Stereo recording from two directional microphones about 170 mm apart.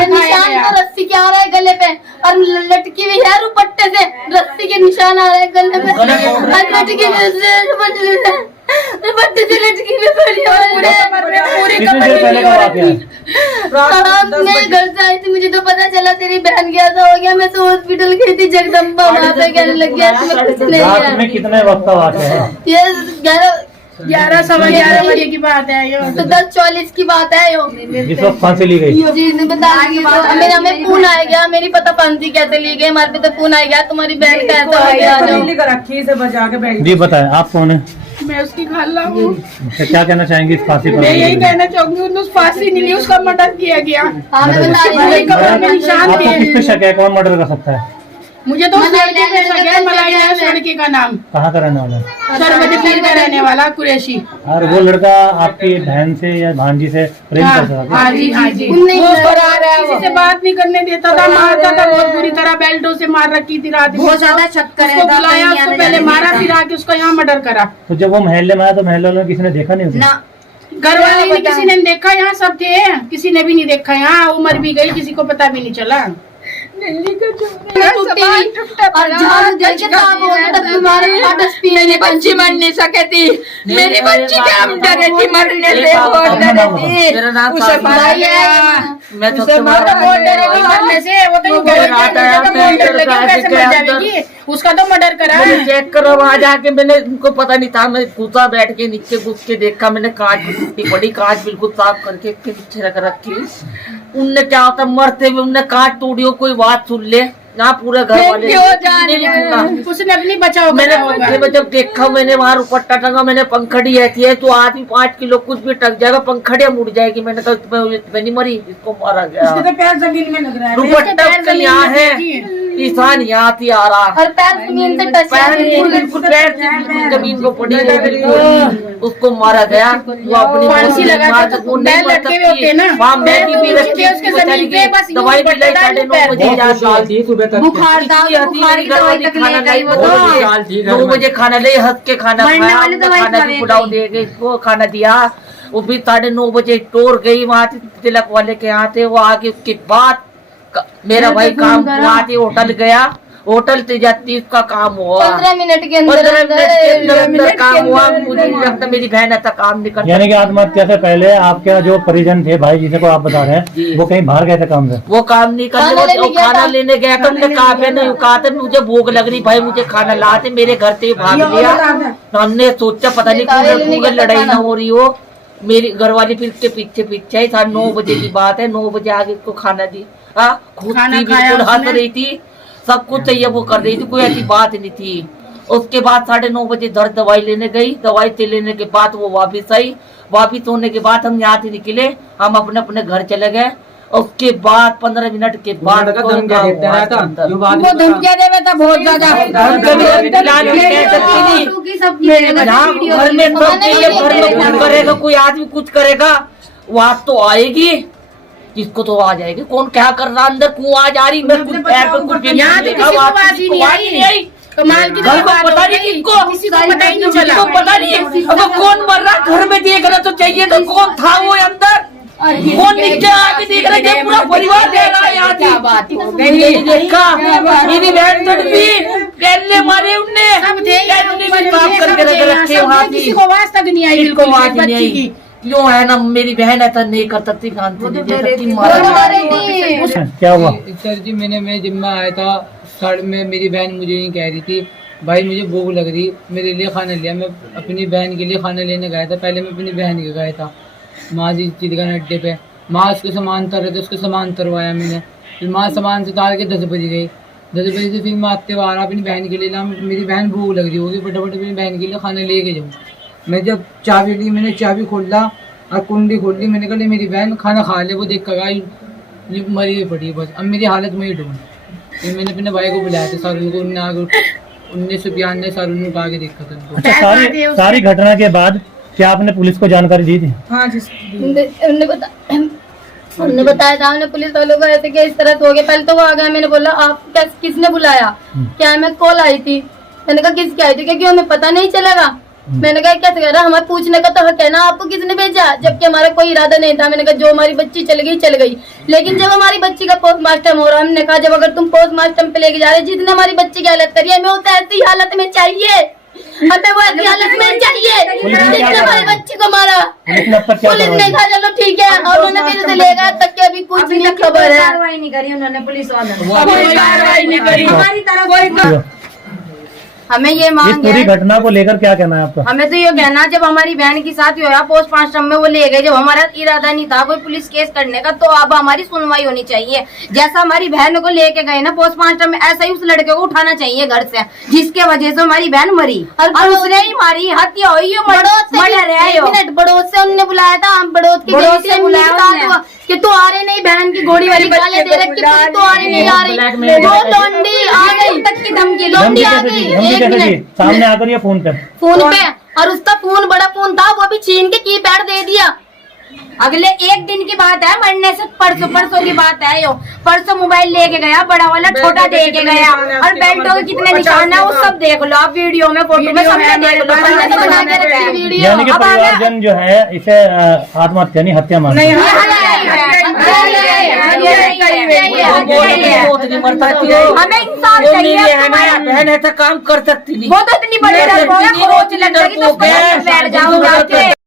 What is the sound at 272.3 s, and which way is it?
A man's voice, 5° left (ahead or behind).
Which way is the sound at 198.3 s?
25° left (ahead or behind).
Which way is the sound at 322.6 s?
10° left (ahead or behind).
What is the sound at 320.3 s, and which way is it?
A woman's voice, 5° left (ahead or behind).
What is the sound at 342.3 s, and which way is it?
Speech, 15° right (ahead or behind).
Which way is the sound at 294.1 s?
5° left (ahead or behind).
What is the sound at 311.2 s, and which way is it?
A woman's voice, 10° left (ahead or behind).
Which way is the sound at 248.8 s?
5° left (ahead or behind).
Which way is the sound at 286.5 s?
10° left (ahead or behind).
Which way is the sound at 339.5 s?
15° right (ahead or behind).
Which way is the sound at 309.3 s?
5° left (ahead or behind).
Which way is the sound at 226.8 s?
5° left (ahead or behind).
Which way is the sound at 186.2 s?
10° left (ahead or behind).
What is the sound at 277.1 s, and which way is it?
Speech, 80° left.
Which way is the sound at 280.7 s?
20° right (ahead or behind).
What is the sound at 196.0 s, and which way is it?
Speech, 25° right (ahead or behind).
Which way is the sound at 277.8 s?
45° right (ahead or behind).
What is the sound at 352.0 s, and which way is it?
A child's voice, centre (ahead or behind).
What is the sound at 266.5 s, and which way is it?
Speech, 5° left (ahead or behind).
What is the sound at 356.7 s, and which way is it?
A woman's voice, 15° left (ahead or behind).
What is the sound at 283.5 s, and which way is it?
A woman's voice, 5° left (ahead or behind).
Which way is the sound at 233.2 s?
65° left (ahead or behind).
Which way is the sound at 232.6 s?
10° left (ahead or behind).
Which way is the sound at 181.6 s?
10° left (ahead or behind).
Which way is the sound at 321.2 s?
50° right (ahead or behind).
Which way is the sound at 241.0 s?
5° left (ahead or behind).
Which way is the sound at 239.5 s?
25° right (ahead or behind).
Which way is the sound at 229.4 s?
10° left (ahead or behind).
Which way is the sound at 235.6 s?
15° left (ahead or behind).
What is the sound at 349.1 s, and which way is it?
Speech, centre (ahead or behind).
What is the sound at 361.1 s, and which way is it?
A woman's voice, 10° left (ahead or behind).